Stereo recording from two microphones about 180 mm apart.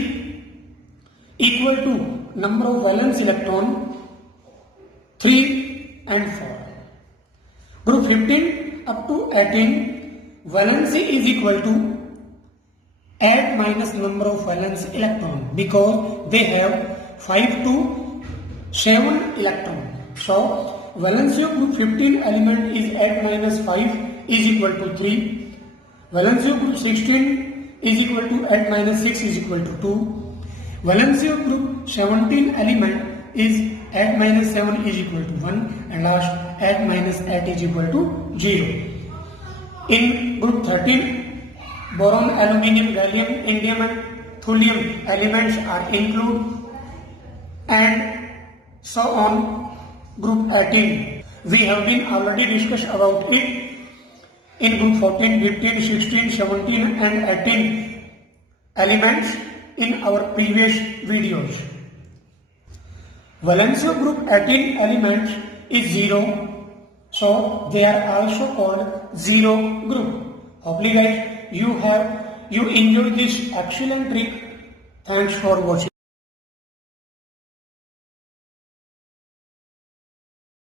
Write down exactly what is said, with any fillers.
equal to number of valence electron three and four. Group fifteen up to eighteen, valency is equal to eight minus number of valence electron because they have five to seven electron. So valency of group fifteen element is eight minus five is equal to three. Valency of group sixteen is equal to eight minus six is equal to two. Valency of group seventeen element is eight minus seven is equal to one, and last eight minus eight is equal to zero. In group thirteen, boron, aluminium, gallium, indium and thulium elements are included, and so on. Group eighteen, we have been already discussed about it. In group fourteen, fifteen, sixteen, seventeen and eighteen elements in our previous videos. Valency of group eighteen elements is zero, so they are also called zero group. Hopefully guys, you have you enjoyed this excellent trick. Thanks for watching.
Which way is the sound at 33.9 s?
45° left (ahead or behind).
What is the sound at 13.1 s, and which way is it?
A woman's voice, 35° left (ahead or behind).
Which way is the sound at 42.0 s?
30° left (ahead or behind).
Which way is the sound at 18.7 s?
30° left (ahead or behind).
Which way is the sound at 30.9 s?
45° left (ahead or behind).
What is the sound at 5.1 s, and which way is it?
Speech, 30° left (ahead or behind).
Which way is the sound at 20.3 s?
35° left (ahead or behind).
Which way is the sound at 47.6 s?
25° left (ahead or behind).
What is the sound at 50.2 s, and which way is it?
Speech, 25° left (ahead or behind).